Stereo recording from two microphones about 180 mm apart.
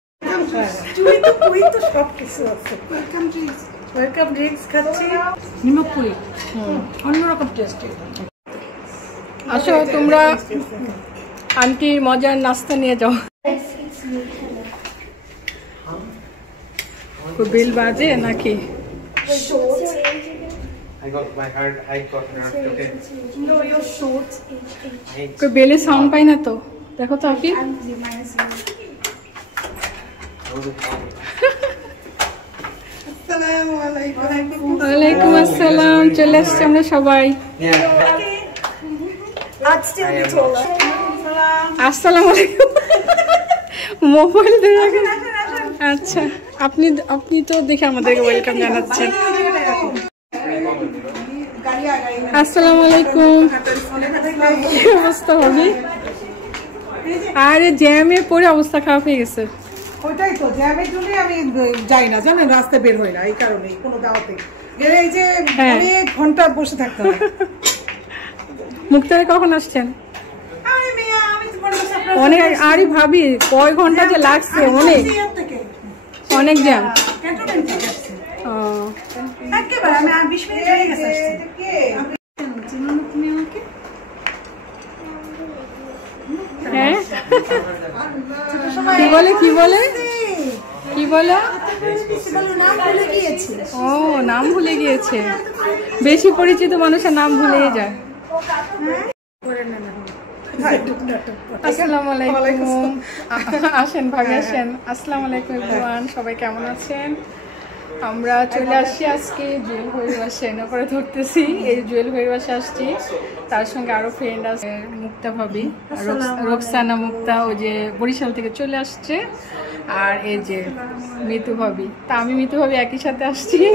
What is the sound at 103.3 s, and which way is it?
A woman's voice, centre (ahead or behind).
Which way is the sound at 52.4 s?
20° left (ahead or behind).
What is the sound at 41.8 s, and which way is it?
Speech, centre (ahead or behind).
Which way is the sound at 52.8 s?
35° left (ahead or behind).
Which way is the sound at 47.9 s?
5° left (ahead or behind).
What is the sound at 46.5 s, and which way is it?
Speech, 20° left (ahead or behind).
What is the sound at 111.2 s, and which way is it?
A woman's voice, 5° right (ahead or behind).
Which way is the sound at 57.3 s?
10° left (ahead or behind).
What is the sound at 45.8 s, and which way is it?
Speech, 5° left (ahead or behind).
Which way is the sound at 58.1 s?
Centre (ahead or behind).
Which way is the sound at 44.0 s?
5° left (ahead or behind).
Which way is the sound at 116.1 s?
5° left (ahead or behind).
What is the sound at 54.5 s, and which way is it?
Speech, 15° left (ahead or behind).